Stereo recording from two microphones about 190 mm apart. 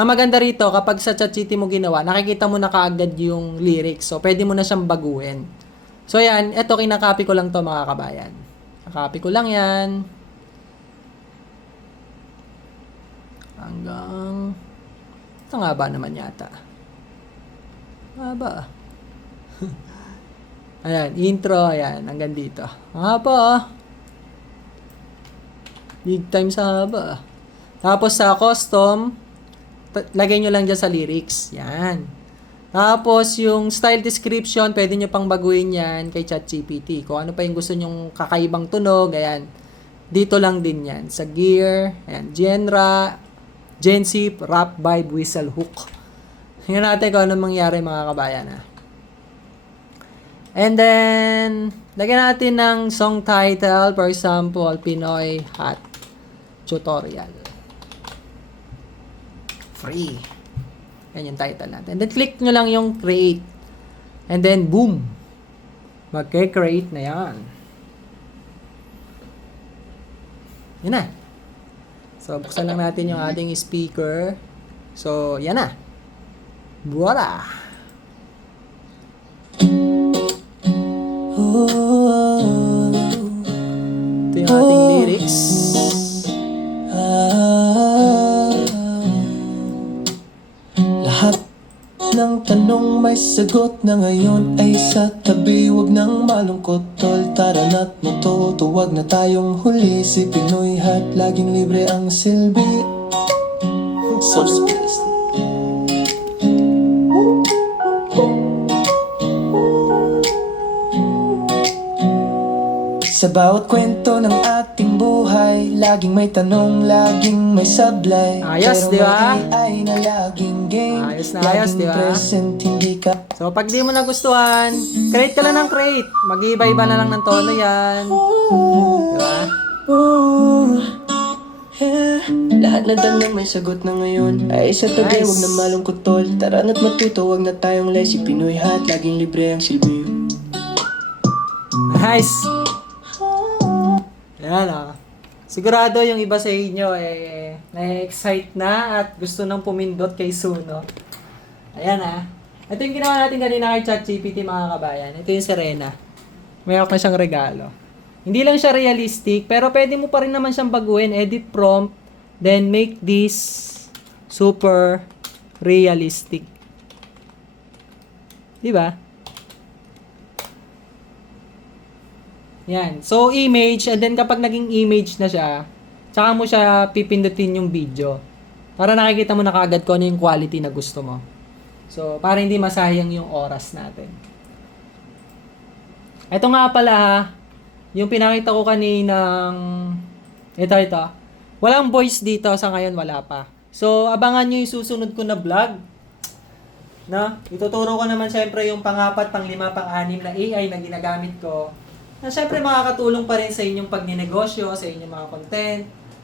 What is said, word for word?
Ang maganda rito, kapag sa ChatGPT mo ginawa, nakikita mo na kaagad yung lyrics. So, pwede mo na siyang baguhin. So, yan. Ito, kinakopy ko lang to mga kabayan. Nakopy ko lang yan. Hanggang... Ito nga ba naman yata? Nga ba? Ayan, intro. Ayan, hanggang dito. Nga ba? Big time sa haba. Tapos sa custom, lagay nyo lang dyan sa lyrics. Yan. Tapos yung style description, pwede nyo pang baguhin yan kay ChatGPT. Kung ano pa yung gusto nyong kakaibang tunog, ayan. Dito lang din yan. Sa gear, ayan, genre, gensip, rap, vibe, whistle, hook. Tingnan natin kung ano mangyari mga kabayan. Ha? And then, lagyan natin ng song title. For example, Pinoy Hot Tutorial. Free. Yan yung title natin. And then, click nyo lang yung create. And then, boom. Magke-create na yan. Yan na. So, buksan lang natin yung ating speaker. So, yan na. Voila! Oh, ito yung ating lyrics. Lahat ng tanong may sagot na ngayon ay sa tabi. Huwag nang malungkot tol, tara na't matuto. Huwag na tayong huli, si Pinoy Hot laging libre ang silbi. So sa bawat kwento ng ating buhay, laging may tanong, laging may sablay. Ayos, di ba? Pero may na laging game. Ayos na ayos, di ba? Present, hindi ka. So, pag di mo nagustuhan, create ka lang ng create. Mag-iiba-iba na lang ng tono yan. Di ba? Yeah. Lahat ng tanong may sagot na ngayon ay sa tabi, nice. Huwag na malungkot tol, tara na't matuto. Huwag na tayong lay, si Pinoy Hot laging libre ang silbi. Nice! Yan ah. Sigurado yung iba sa inyo eh na-excite na at gusto nang pumindot kay Suno. Ayan ah. Ito yung ginawa natin kanina kay ChatGPT mga kabayan. Ito yung Serena. May ako na siyang regalo. Hindi lang siya realistic pero pwede mo pa rin naman siyang baguhin. Edit prompt. Then make this super realistic. Diba? Yan. So, image, and then kapag naging image na siya, tsaka mo siya pipindutin yung video. Para nakikita mo na kaagad kung ano yung quality na gusto mo. So, para hindi masayang yung oras natin. Ito nga pala ha, yung pinakita ko kaninang, ito, ito. Walang voice dito, sa ngayon wala pa. So, abangan nyo yung susunod ko na vlog. Na, ituturo ko naman syempre yung pang-apat, pang-lima, pang-anim na A I na ginagamit ko. Na syempre makakatulong pa rin sa inyong pagninegosyo, sa inyong mga content,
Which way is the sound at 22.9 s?
20° left (ahead or behind).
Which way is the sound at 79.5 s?
30° right (ahead or behind).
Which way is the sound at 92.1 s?
25° right (ahead or behind).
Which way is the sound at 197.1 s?
20° left (ahead or behind).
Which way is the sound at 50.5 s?
15° left (ahead or behind).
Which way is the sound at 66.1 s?
15° left (ahead or behind).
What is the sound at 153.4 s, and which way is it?
A woman's voice, 15° left (ahead or behind).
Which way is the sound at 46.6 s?
20° left (ahead or behind).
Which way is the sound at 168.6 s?
35° left (ahead or behind).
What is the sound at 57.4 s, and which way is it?
Typing, 20° right (ahead or behind).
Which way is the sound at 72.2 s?
15° left (ahead or behind).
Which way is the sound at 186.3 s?
35° left (ahead or behind).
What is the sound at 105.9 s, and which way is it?
Music, 25° right (ahead or behind).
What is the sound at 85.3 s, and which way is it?
Music, 20° left (ahead or behind).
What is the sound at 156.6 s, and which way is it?
Speech, 40° left (ahead or behind).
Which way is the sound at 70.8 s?
15° left (ahead or behind).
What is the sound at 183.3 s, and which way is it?
Speech, 30° left (ahead or behind).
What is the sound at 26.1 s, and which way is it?
Speech, 25° left (ahead or behind).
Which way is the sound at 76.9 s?
20° left (ahead or behind).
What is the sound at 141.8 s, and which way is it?
A woman's voice, 15° left (ahead or behind).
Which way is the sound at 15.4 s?
20° left (ahead or behind).